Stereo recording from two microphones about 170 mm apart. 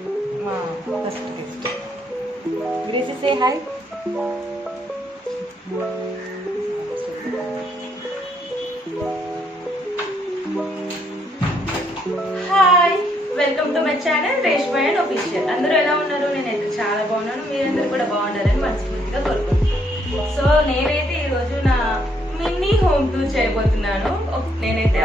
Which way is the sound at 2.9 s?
25° right (ahead or behind).